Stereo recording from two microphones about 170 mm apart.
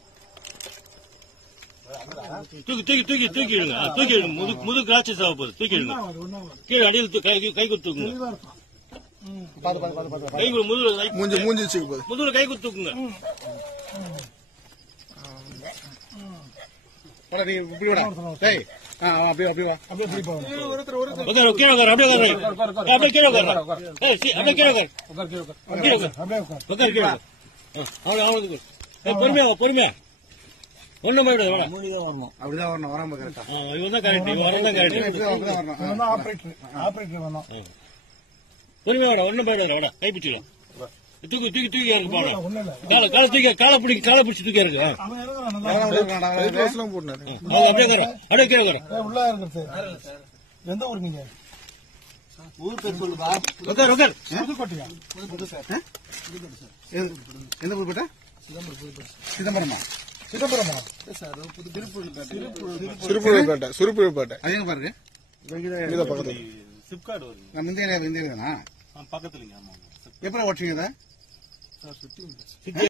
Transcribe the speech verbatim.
தூக்கி தூக்கி தூக்கி தூக்கி இடுங்க தூக்கி இடுங்க முது முது திராட்சை சாவ போகுது தூக்கி இடுங்க கீழே அடியில் கை கை கொடுத்து தூக்குங்க கை முதுகுல முதுகுல கை கொடுத்து தூக்குங்க பொறுமையா பொறுமையா ஒண்ணும் வரணும் அப்படிதான் வரணும் வராம கரெக்டா இவன் தான் கரெக்ட் இவன் வரதான் கரெக்ட் ஆபரேட்டர் ஆபரேட்டர் வரணும் பொறுமையா வாடா ஒண்ணும் போயிடாத வாடா கை பிடிச்சிடலாம் தூக்கி தூக்கி தூக்கி இருக்கு பாடா கால கால தூக்கி கால பிடிச்சி கால பிடிச்சி தூக்கி இருக்கு அப்படியே கர அப்படியே கீழே கர உள்ள இருக்கு எந்த ஊர் நீங்க ஊர் பேர் சொல்லுப்பா உட்கார் உட்கார் புதுக்கோட்டையா புதுக்கோட்டை சார் எந்த ஊர் போட்ட சிதம்பரமா சிதம்பரமா சார் திருப்பூர்பேட்டை திருப்பூர்பேட்டை அதே பாருங்க இங்க பக்கத்துல சிப்கார்டு வருது நம்ம இந்தியா இந்தியா தானா பக்கத்துலங்க ஆமா எப்படி ஓட்டுறீங்க சார் சுத்தி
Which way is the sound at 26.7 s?
90° left.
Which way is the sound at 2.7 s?
35° left (ahead or behind).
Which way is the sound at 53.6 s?
80° left.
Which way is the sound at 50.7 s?
15° left (ahead or behind).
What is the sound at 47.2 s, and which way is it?
Speech, 65° left (ahead or behind).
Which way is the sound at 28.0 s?
75° left (ahead or behind).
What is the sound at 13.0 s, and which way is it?
Speech, 60° left (ahead or behind).